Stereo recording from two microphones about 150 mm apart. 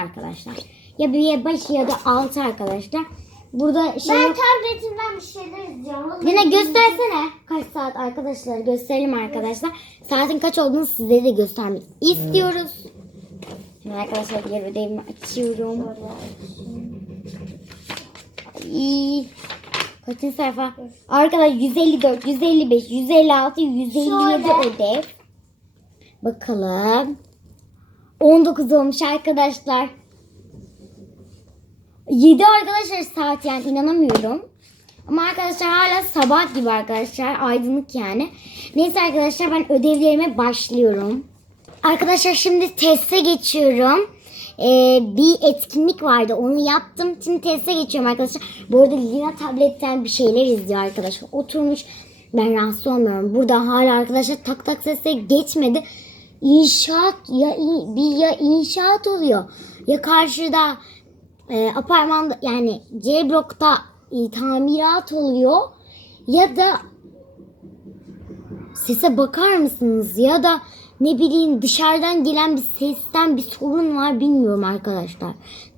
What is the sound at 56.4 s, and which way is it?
Speech, 70° left (ahead or behind).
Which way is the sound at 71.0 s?
10° left (ahead or behind).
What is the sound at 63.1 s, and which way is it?
A child's voice, 45° left (ahead or behind).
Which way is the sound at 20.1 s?
35° left (ahead or behind).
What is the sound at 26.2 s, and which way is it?
Speech, 40° left (ahead or behind).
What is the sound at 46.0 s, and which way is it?
A woman's voice, 45° left (ahead or behind).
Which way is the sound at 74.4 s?
45° left (ahead or behind).